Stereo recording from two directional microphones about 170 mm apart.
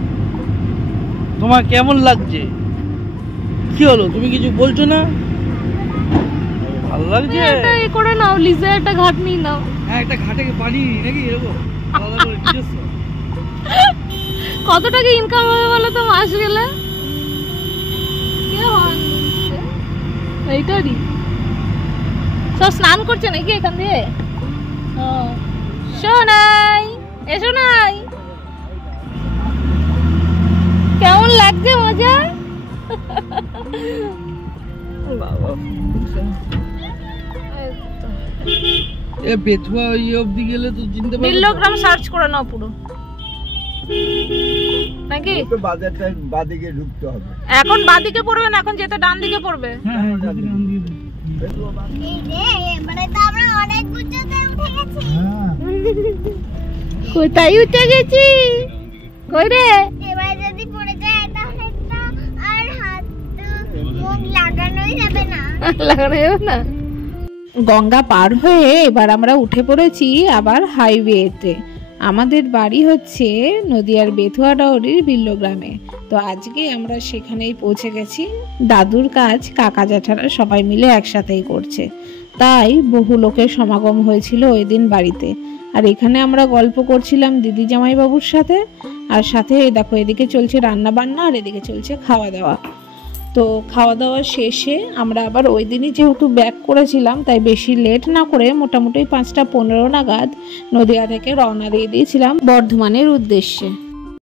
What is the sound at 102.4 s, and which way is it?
Speech, 70° left (ahead or behind).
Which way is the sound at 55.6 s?
20° right (ahead or behind).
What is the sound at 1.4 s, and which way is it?
Speech, 35° right (ahead or behind).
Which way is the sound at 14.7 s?
5° right (ahead or behind).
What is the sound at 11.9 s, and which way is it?
Vehicle, centre (ahead or behind).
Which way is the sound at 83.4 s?
60° left (ahead or behind).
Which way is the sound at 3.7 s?
45° right (ahead or behind).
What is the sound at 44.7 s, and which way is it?
A man's voice, 5° right (ahead or behind).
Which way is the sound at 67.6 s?
70° left (ahead or behind).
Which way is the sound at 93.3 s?
45° left (ahead or behind).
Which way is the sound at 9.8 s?
15° right (ahead or behind).